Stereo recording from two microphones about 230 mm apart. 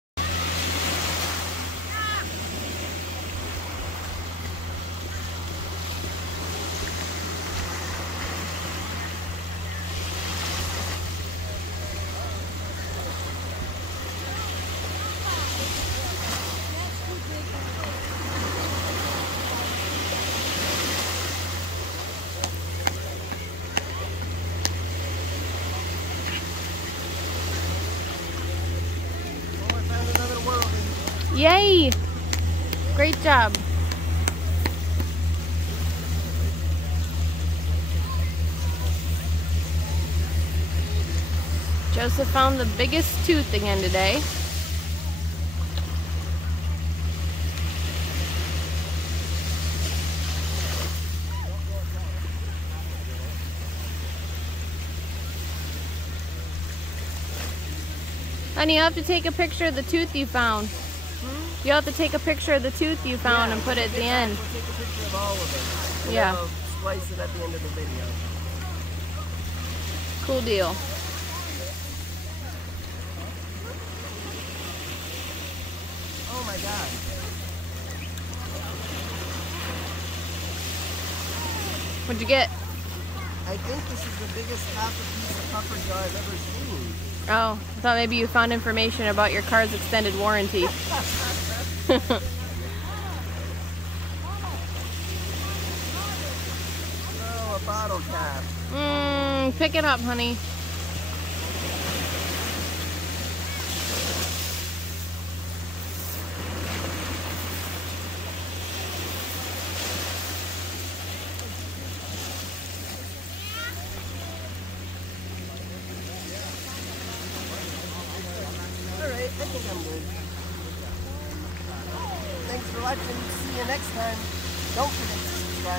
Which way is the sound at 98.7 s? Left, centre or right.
Centre.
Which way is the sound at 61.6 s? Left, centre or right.
Centre.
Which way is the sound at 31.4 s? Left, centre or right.
Centre.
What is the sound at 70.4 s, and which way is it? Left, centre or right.
Speech, centre.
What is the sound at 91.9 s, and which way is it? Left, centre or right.
Speech, centre.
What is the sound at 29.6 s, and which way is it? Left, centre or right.
Vehicle, right.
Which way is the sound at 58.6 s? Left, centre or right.
Centre.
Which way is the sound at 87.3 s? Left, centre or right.
Centre.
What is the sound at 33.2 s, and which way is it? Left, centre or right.
Speech, centre.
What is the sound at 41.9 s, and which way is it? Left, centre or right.
Speech, centre.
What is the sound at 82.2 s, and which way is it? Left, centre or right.
Speech, centre.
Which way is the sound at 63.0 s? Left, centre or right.
Centre.